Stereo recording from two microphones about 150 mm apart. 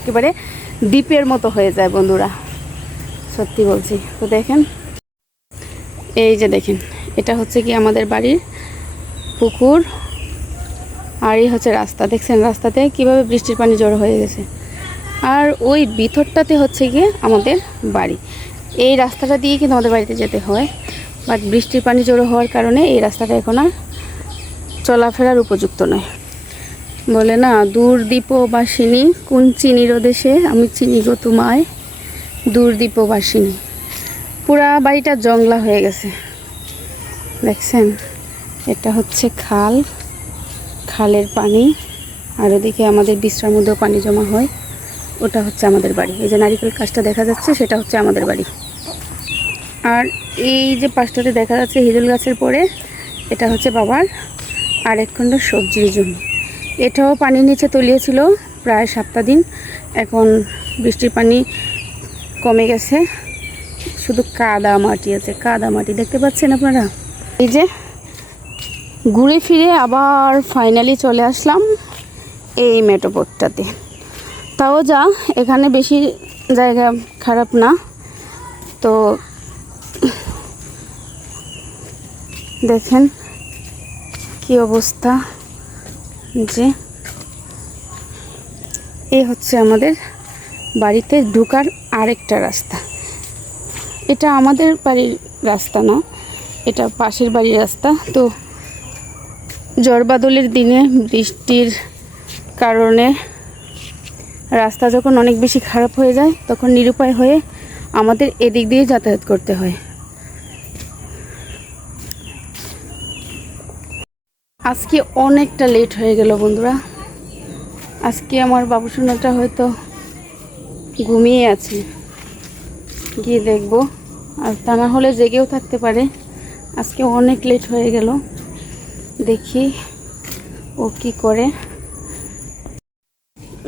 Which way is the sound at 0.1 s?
15° left (ahead or behind).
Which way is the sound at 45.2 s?
15° right (ahead or behind).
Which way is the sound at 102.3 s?
10° right (ahead or behind).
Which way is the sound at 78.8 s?
25° right (ahead or behind).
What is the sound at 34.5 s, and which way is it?
Speech, 20° right (ahead or behind).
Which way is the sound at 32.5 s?
25° right (ahead or behind).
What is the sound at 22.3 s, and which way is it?
Speech, centre (ahead or behind).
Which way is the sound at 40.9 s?
35° right (ahead or behind).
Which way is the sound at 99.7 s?
25° right (ahead or behind).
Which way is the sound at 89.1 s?
20° right (ahead or behind).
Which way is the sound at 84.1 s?
5° right (ahead or behind).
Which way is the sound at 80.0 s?
25° right (ahead or behind).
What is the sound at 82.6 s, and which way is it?
Speech, 15° right (ahead or behind).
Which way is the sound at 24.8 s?
Centre (ahead or behind).